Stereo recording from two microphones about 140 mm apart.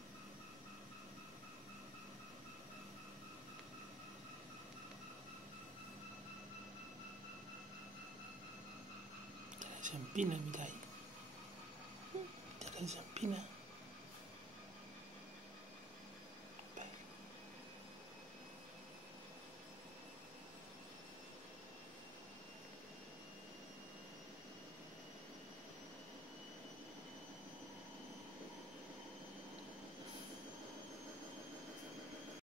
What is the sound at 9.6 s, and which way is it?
Speech, 65° right (ahead or behind).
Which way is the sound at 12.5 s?
55° right (ahead or behind).